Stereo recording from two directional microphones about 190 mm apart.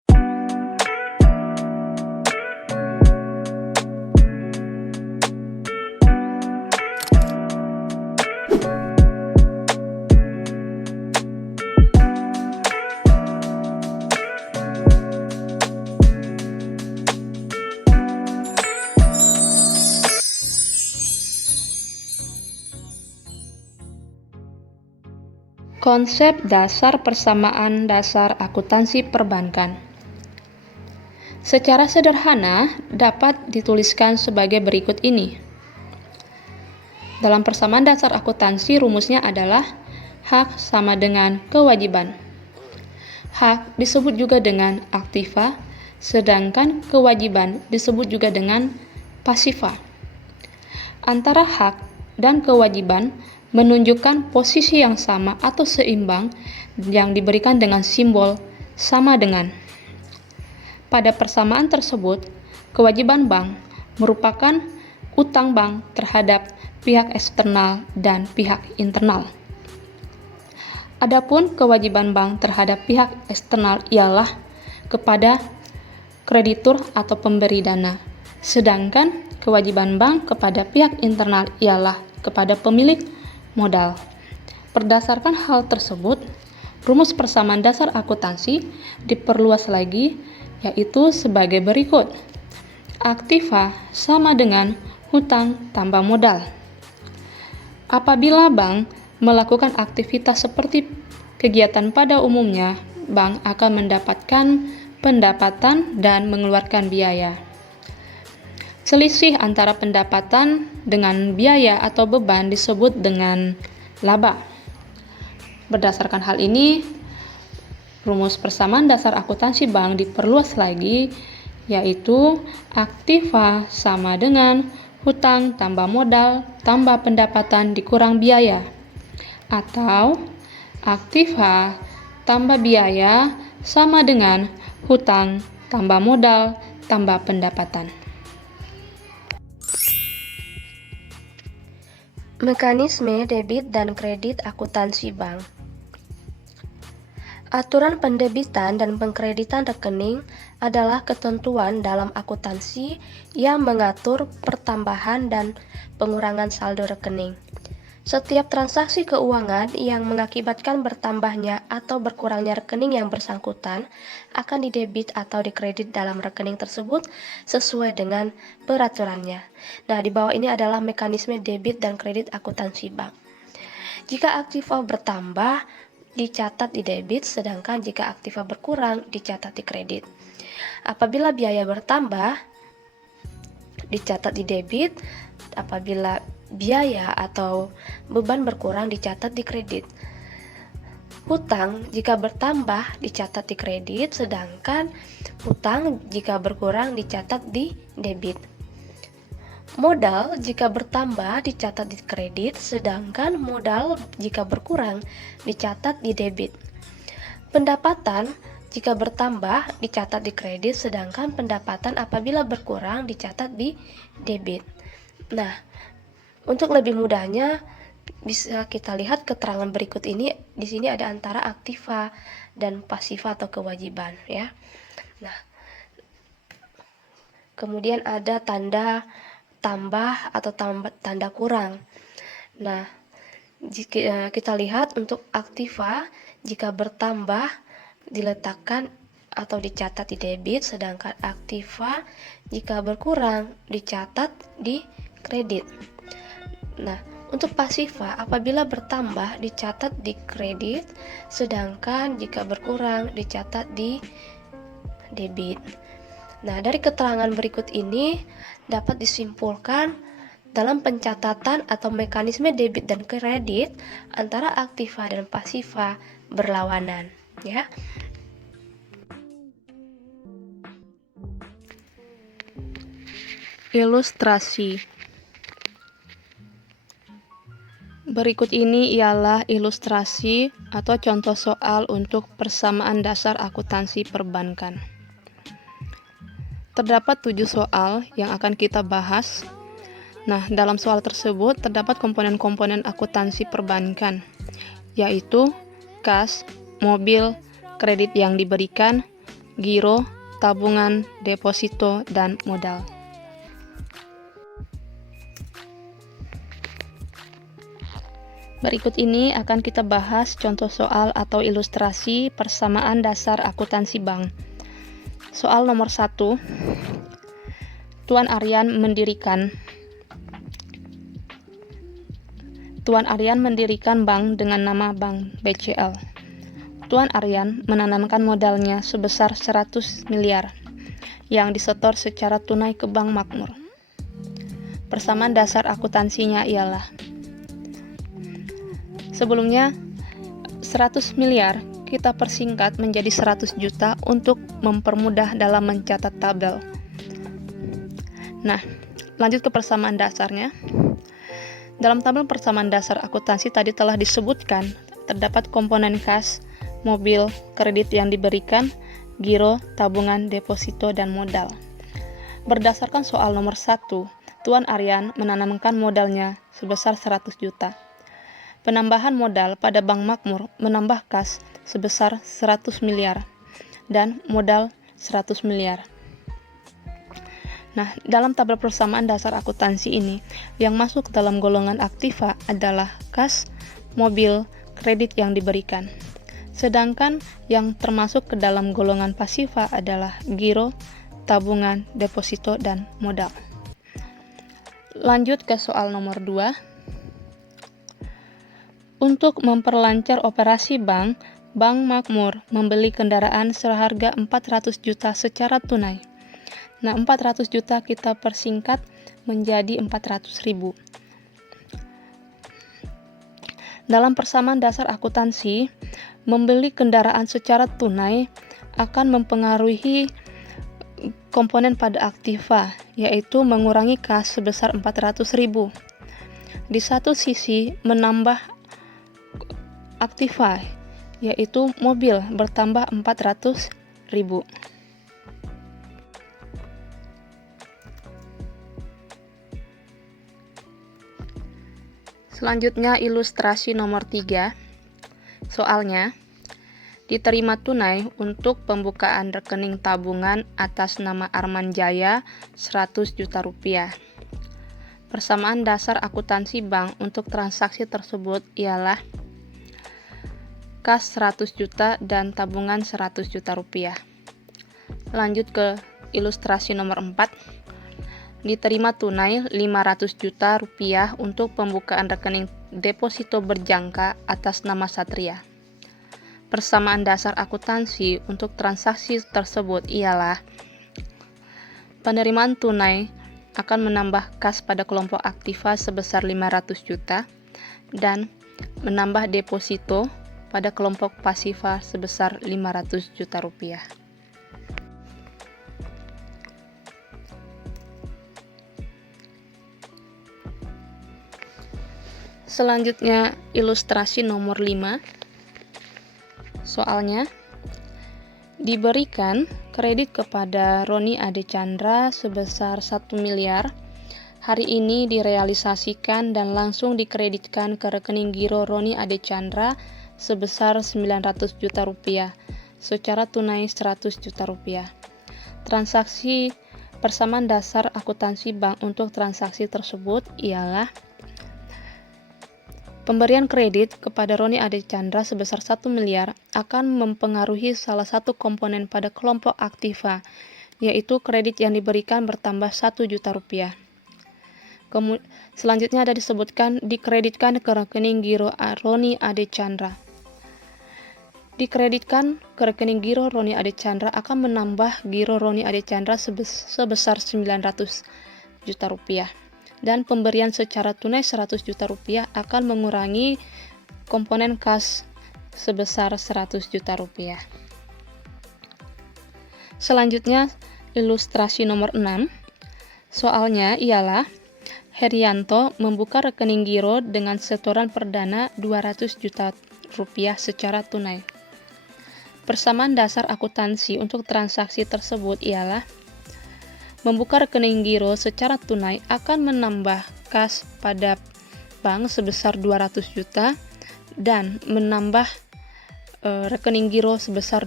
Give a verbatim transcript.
Konsep dasar persamaan dasar akuntansi perbankan. Secara sederhana dapat dituliskan sebagai berikut ini. Dalam persamaan dasar akuntansi rumusnya adalah hak sama dengan kewajiban. Hak disebut juga dengan aktiva, sedangkan kewajiban disebut juga dengan pasiva. Antara hak dan kewajiban menunjukkan posisi yang sama atau seimbang yang diberikan dengan simbol sama dengan. Pada persamaan tersebut, kewajiban bank merupakan utang bank terhadap pihak eksternal dan pihak internal. Adapun kewajiban bank terhadap pihak eksternal ialah kepada kreditur atau pemberi dana, sedangkan kewajiban bank kepada pihak internal ialah kepada pemilik modal. Berdasarkan hal tersebut, rumus persamaan dasar akuntansi diperluas lagi, yaitu sebagai berikut. Aktiva sama dengan hutang tambah modal. Apabila bank melakukan aktivitas seperti kegiatan pada umumnya, bank akan mendapatkan pendapatan dan mengeluarkan biaya. Selisih antara pendapatan dengan biaya atau beban disebut dengan laba. Berdasarkan hal ini, rumus persamaan dasar akuntansi bank diperluas lagi, yaitu aktiva sama dengan hutang tambah modal tambah pendapatan dikurang biaya, atau aktiva tambah biaya sama dengan hutang tambah modal tambah pendapatan. Mekanisme debit dan kredit akuntansi bank. Aturan pendebitan dan pengkreditan rekening adalah ketentuan dalam akuntansi yang mengatur pertambahan dan pengurangan saldo rekening. Setiap transaksi keuangan yang mengakibatkan bertambahnya atau berkurangnya rekening yang bersangkutan akan didebit atau dikredit dalam rekening tersebut sesuai dengan peraturannya. Nah, di bawah ini adalah mekanisme debit dan kredit akuntansi bank. Jika aktiva bertambah, dicatat di debit, sedangkan jika aktiva berkurang, dicatat di kredit. Apabila biaya bertambah, dicatat di debit. Apabila biaya atau beban berkurang, dicatat di kredit. Hutang jika bertambah dicatat di kredit, sedangkan hutang jika berkurang dicatat di debit. Modal jika bertambah dicatat di kredit, sedangkan modal jika berkurang dicatat di debit. Pendapatan jika bertambah dicatat di kredit, sedangkan pendapatan apabila berkurang dicatat di debit. Nah, untuk lebih mudahnya bisa kita lihat keterangan berikut ini. Di sini ada antara aktiva dan pasiva atau kewajiban, ya. Nah, kemudian ada tanda tambah atau tambah, tanda kurang. Nah, jika kita lihat untuk aktiva, jika bertambah diletakkan atau dicatat di debit, sedangkan aktiva jika berkurang dicatat di kredit. Nah, untuk pasiva apabila bertambah dicatat di kredit, sedangkan jika berkurang dicatat di debit. Nah, dari keterangan berikut ini dapat disimpulkan dalam pencatatan atau mekanisme debit dan kredit antara aktiva dan pasiva berlawanan, ya. Ilustrasi. Berikut ini ialah ilustrasi atau contoh soal untuk persamaan dasar akuntansi perbankan. Terdapat tujuh soal yang akan kita bahas. Nah, dalam soal tersebut terdapat komponen-komponen akuntansi perbankan, yaitu kas, mobil, kredit yang diberikan, giro, tabungan, deposito, dan modal. Berikut ini akan kita bahas contoh soal atau ilustrasi persamaan dasar akuntansi bank. Soal nomor satu. Tuan Aryan mendirikan Tuan Aryan mendirikan bank dengan nama Bank B C L. Tuan Aryan menanamkan modalnya sebesar seratus miliar yang disetor secara tunai ke Bank Makmur. Persamaan dasar akuntansinya ialah: sebelumnya, seratus miliar kita persingkat menjadi seratus juta untuk mempermudah dalam mencatat tabel. Nah, lanjut ke persamaan dasarnya. Dalam tabel persamaan dasar akuntansi tadi telah disebutkan terdapat komponen kas, mobil, kredit yang diberikan, giro, tabungan, deposito, dan modal. Berdasarkan soal nomor satu, Tuan Aryan menanamkan modalnya sebesar seratus juta. Penambahan modal pada Bank Makmur menambah kas sebesar seratus miliar dan modal seratus miliar. Nah, dalam tabel persamaan dasar akuntansi ini, yang masuk dalam golongan aktiva adalah kas, mobil, kredit yang diberikan. Sedangkan yang termasuk ke dalam golongan pasiva adalah giro, tabungan, deposito, dan modal. Lanjut ke soal nomor dua. Untuk memperlancar operasi bank, Bank Makmur membeli kendaraan seharga empat ratus juta secara tunai. Nah, empat ratus juta kita persingkat menjadi empat ratus ribu. Dalam persamaan dasar akuntansi, membeli kendaraan secara tunai akan mempengaruhi komponen pada aktiva, yaitu mengurangi kas sebesar empat ratus ribu. Di satu sisi menambah aktiva, yaitu mobil bertambah empat ratus ribu. Selanjutnya ilustrasi nomor tiga. Soalnya, diterima tunai untuk pembukaan rekening tabungan atas nama Arman Jaya seratus juta rupiah. Persamaan dasar akuntansi bank untuk transaksi tersebut ialah kas seratus juta dan tabungan seratus juta rupiah. Lanjut ke ilustrasi nomor empat. Diterima tunai lima ratus juta rupiah untuk pembukaan rekening deposito berjangka atas nama Satria. Persamaan dasar akuntansi untuk transaksi tersebut ialah penerimaan tunai akan menambah kas pada kelompok aktiva sebesar lima ratus juta dan menambah deposito pada kelompok pasiva sebesar lima ratus juta rupiah. Selanjutnya ilustrasi nomor lima. Soalnya, diberikan kredit kepada Roni Ade Chandra sebesar satu miliar. Hari ini direalisasikan dan langsung dikreditkan ke rekening giro Roni Ade Chandra sebesar sembilan ratus juta rupiah, secara tunai seratus juta rupiah. Transaksi persamaan dasar akuntansi bank untuk transaksi tersebut ialah pemberian kredit kepada Roni Ade Chandra sebesar satu miliar akan mempengaruhi salah satu komponen pada kelompok aktiva, yaitu kredit yang diberikan bertambah satu juta rupiah. Kemu- selanjutnya ada disebutkan dikreditkan ke rekening giro Roni Ade Chandra. Dikreditkan ke rekening giro Roni Ade Chandra akan menambah giro Roni Ade Chandra sebes- sebesar sembilan ratus juta rupiah. Dan pemberian secara tunai seratus juta rupiah akan mengurangi komponen kas sebesar seratus juta rupiah. Selanjutnya ilustrasi nomor enam. Soalnya ialah Herianto membuka rekening giro dengan setoran perdana dua ratus juta rupiah secara tunai. Persamaan dasar akuntansi untuk transaksi tersebut ialah membuka rekening giro secara tunai akan menambah kas pada bank sebesar dua ratus juta dan menambah e, rekening giro sebesar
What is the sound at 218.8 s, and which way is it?
A woman's voice, 10° right (ahead or behind).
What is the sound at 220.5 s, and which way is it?
A woman's voice, 15° right (ahead or behind).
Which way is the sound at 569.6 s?
35° left (ahead or behind).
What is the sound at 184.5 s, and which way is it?
Speech, 35° right (ahead or behind).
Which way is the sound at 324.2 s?
40° left (ahead or behind).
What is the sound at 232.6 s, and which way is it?
A woman's voice, 30° right (ahead or behind).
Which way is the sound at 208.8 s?
30° right (ahead or behind).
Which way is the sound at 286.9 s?
35° left (ahead or behind).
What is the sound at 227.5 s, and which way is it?
A woman's voice, 20° right (ahead or behind).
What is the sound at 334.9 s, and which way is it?
Speech, 35° left (ahead or behind).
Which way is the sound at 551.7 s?
35° left (ahead or behind).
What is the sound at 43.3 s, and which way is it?
A woman's voice, 35° left (ahead or behind).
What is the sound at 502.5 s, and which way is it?
A woman's voice, 25° left (ahead or behind).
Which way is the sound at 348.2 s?
35° left (ahead or behind).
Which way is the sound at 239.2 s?
35° right (ahead or behind).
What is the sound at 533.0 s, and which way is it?
A woman's voice, 40° left (ahead or behind).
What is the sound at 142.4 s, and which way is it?
A woman's voice, 20° right (ahead or behind).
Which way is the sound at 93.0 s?
30° left (ahead or behind).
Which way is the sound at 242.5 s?
35° right (ahead or behind).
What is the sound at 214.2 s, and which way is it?
A woman's voice, 30° right (ahead or behind).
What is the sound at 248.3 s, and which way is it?
A woman's voice, 40° right (ahead or behind).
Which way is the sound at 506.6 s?
25° left (ahead or behind).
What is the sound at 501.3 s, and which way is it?
Music, centre (ahead or behind).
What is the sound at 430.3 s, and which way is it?
A woman's voice, 35° left (ahead or behind).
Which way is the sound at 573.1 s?
30° left (ahead or behind).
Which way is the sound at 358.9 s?
35° left (ahead or behind).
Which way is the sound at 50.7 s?
30° left (ahead or behind).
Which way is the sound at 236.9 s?
35° right (ahead or behind).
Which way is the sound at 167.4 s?
30° right (ahead or behind).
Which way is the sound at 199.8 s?
35° right (ahead or behind).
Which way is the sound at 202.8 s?
35° right (ahead or behind).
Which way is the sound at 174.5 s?
30° right (ahead or behind).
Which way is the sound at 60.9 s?
35° left (ahead or behind).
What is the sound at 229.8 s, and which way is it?
A woman's voice, 30° right (ahead or behind).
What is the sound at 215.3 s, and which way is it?
Music, 30° right (ahead or behind).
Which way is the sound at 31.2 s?
35° left (ahead or behind).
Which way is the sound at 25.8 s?
35° left (ahead or behind).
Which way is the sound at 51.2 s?
30° left (ahead or behind).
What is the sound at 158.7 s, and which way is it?
Speech, 5° right (ahead or behind).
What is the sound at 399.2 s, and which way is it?
Speech, 35° left (ahead or behind).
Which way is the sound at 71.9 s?
25° left (ahead or behind).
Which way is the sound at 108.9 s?
35° left (ahead or behind).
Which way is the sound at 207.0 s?
35° right (ahead or behind).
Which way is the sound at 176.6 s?
30° right (ahead or behind).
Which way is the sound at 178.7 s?
30° right (ahead or behind).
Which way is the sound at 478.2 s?
30° left (ahead or behind).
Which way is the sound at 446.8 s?
25° left (ahead or behind).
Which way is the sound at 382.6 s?
35° left (ahead or behind).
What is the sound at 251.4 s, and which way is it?
A woman's voice, 40° right (ahead or behind).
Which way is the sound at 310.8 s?
30° left (ahead or behind).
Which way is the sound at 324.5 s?
25° left (ahead or behind).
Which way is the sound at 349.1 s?
40° left (ahead or behind).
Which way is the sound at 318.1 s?
25° left (ahead or behind).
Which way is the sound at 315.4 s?
35° left (ahead or behind).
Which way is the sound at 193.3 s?
30° right (ahead or behind).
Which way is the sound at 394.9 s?
35° left (ahead or behind).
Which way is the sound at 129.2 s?
30° left (ahead or behind).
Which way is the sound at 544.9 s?
45° left (ahead or behind).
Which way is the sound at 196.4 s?
35° right (ahead or behind).